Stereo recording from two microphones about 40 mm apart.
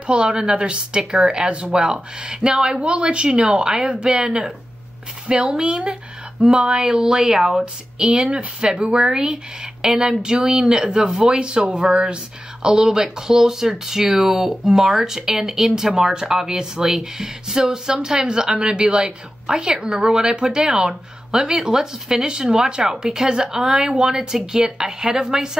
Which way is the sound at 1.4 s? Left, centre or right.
Right.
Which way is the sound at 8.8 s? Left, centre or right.
Right.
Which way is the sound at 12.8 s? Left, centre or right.
Centre.